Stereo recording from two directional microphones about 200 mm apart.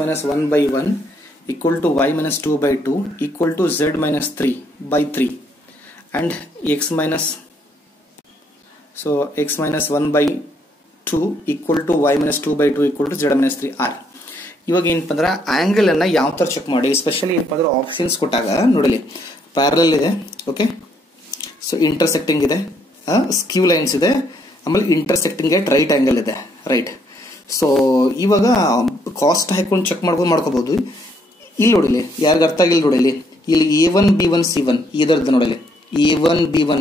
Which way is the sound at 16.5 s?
25° left (ahead or behind).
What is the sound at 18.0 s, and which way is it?
Speech, 25° left (ahead or behind).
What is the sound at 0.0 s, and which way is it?
Speech, 10° left (ahead or behind).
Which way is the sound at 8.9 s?
10° left (ahead or behind).